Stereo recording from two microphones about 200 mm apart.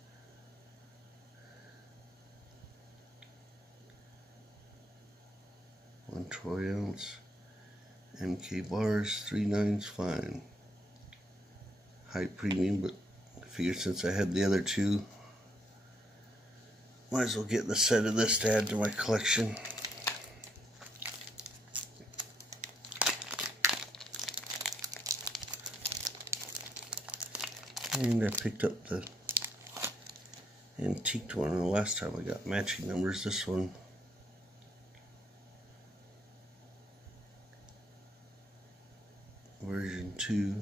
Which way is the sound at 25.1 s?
20° right (ahead or behind).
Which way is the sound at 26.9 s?
5° right (ahead or behind).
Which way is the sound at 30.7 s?
5° right (ahead or behind).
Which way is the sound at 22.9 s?
5° right (ahead or behind).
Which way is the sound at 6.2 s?
5° right (ahead or behind).